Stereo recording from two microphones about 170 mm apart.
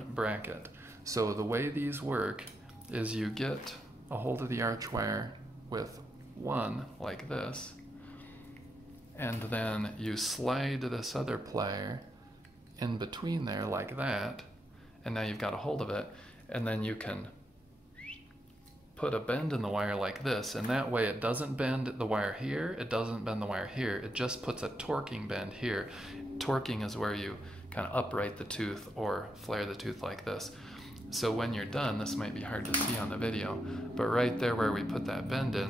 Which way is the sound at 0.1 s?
5° right (ahead or behind).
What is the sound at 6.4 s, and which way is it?
Speech, 10° right (ahead or behind).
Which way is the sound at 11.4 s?
20° right (ahead or behind).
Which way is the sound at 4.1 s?
10° right (ahead or behind).